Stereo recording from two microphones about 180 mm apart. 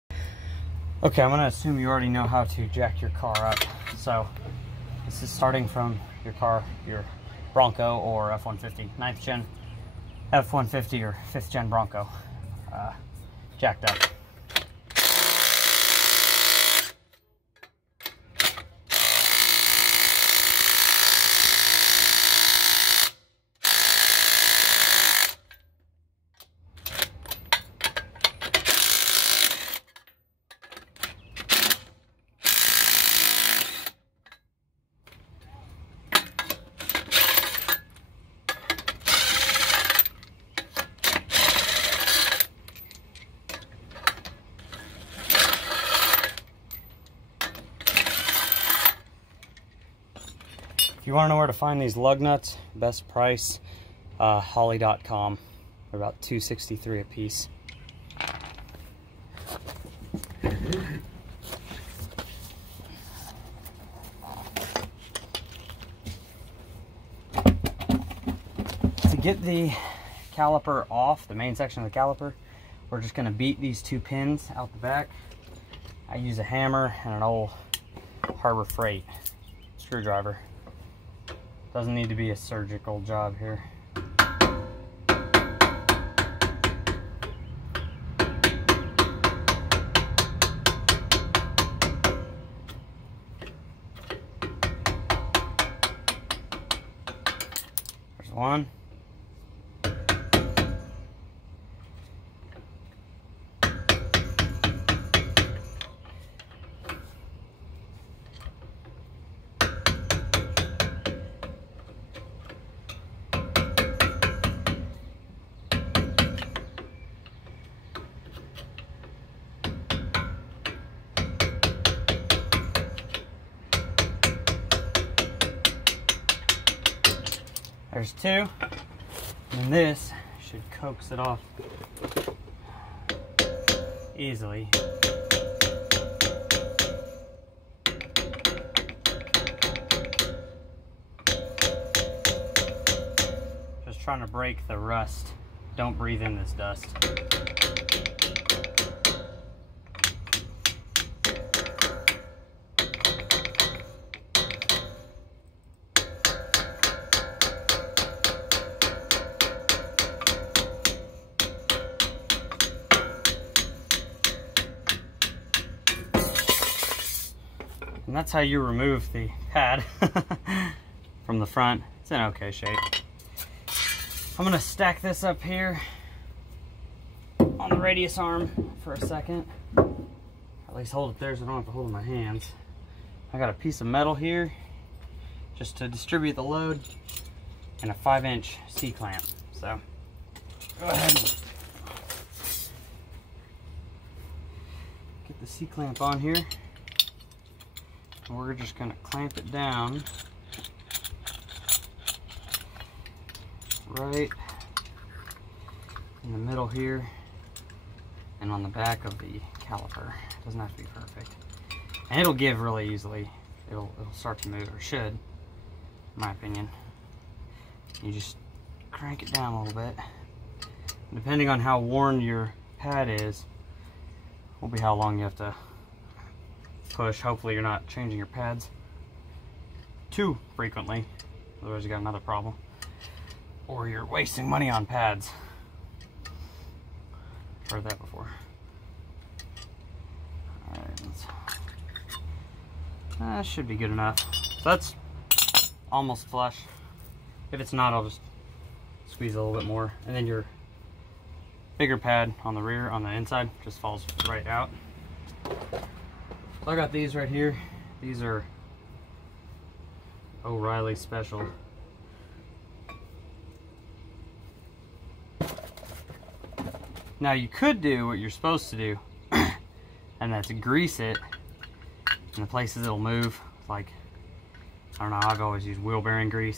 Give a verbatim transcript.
Okay, I'm gonna assume you already know how to jack your car up. So this is starting from your car, your Bronco or F one fifty, ninth gen F one fifty or fifth gen Bronco, uh, jacked up. If you want to know where to find these lug nuts, best price, uh, Holley dot com. They're about two sixty-three a piece. To get the caliper off, the main section of the caliper, we're just going to beat these two pins out the back. I use a hammer and an old Harbor Freight screwdriver. Doesn't need to be a surgical job here. There's one. There's two, and this should coax it off easily. Just trying to break the rust. Don't breathe in this dust. And that's how you remove the pad from the front. It's in okay shape. I'm gonna stack this up here on the radius arm for a second. At least hold it there so I don't have to hold it in my hands. I got a piece of metal here just to distribute the load and a five inch C-clamp. So go ahead and get the C-clamp on here. We're just going to clamp it down right in the middle here and on the back of the caliper. It doesn't have to be perfect. And it'll give really easily. It'll, it'll start to move, or should, in my opinion. You just crank it down a little bit. And depending on how worn your pad is, will be how long you have to push. Hopefully you're not changing your pads too frequently, otherwise you got another problem, or you're wasting money on pads. Heard that before. All right, let's, that should be good enough. So that's almost flush. If it's not, I'll just squeeze a little bit more, and then your bigger pad on the rear, on the inside, just falls right out. So I got these right here. These are O'Reilly Special. Now you could do what you're supposed to do, and that's grease it in the places it'll move. Like, I don't know, I've always used wheel bearing grease.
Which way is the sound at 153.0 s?
Centre (ahead or behind).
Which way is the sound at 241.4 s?
10° left (ahead or behind).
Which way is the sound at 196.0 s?
5° left (ahead or behind).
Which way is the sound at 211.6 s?
5° left (ahead or behind).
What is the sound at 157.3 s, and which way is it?
Hammer, 10° left (ahead or behind).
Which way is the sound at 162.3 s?
5° left (ahead or behind).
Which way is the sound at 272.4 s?
Centre (ahead or behind).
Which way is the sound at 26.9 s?
Centre (ahead or behind).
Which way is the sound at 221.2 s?
Centre (ahead or behind).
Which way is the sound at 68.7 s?
20° right (ahead or behind).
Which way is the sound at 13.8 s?
Centre (ahead or behind).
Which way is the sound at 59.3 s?
20° right (ahead or behind).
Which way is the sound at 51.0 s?
20° right (ahead or behind).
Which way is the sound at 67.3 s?
30° right (ahead or behind).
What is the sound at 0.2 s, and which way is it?
Gasp, 45° right (ahead or behind).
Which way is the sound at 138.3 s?
Centre (ahead or behind).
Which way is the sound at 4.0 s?
20° right (ahead or behind).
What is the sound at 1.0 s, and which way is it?
Speech, 25° right (ahead or behind).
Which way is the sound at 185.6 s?
5° right (ahead or behind).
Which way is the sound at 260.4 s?
Centre (ahead or behind).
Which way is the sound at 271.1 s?
15° left (ahead or behind).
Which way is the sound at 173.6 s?
20° left (ahead or behind).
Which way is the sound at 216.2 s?
5° left (ahead or behind).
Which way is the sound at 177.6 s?
10° left (ahead or behind).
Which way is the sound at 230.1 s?
Centre (ahead or behind).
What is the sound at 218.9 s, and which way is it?
Speech, centre (ahead or behind).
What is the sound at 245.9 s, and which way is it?
Speech, 5° right (ahead or behind).